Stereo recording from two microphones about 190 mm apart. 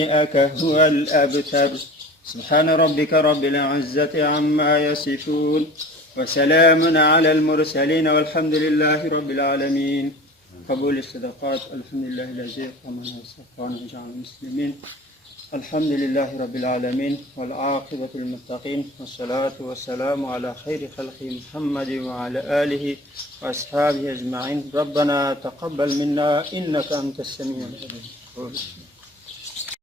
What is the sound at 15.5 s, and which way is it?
A man's voice, 45° left (ahead or behind).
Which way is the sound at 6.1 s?
60° left (ahead or behind).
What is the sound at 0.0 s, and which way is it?
Speech, 30° left (ahead or behind).